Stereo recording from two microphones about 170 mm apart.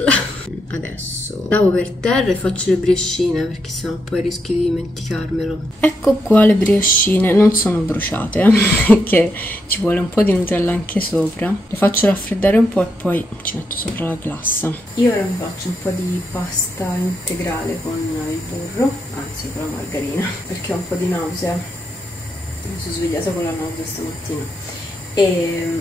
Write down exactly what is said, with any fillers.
Adesso lavo per terra e faccio le briochine, perché sennò poi rischio di dimenticarmelo. Ecco qua le briochine, non sono bruciate eh, perché ci vuole un po' di Nutella anche sopra. Le faccio raffreddare un po' e poi ci metto sopra la glassa. Io ora mi faccio un po' di pasta integrale con il burro, anzi con la margarina, perché ho un po' di nausea. Mi sono svegliata con la nausea stamattina e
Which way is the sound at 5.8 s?
10° left (ahead or behind).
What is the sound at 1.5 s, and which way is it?
A woman's voice, 5° left (ahead or behind).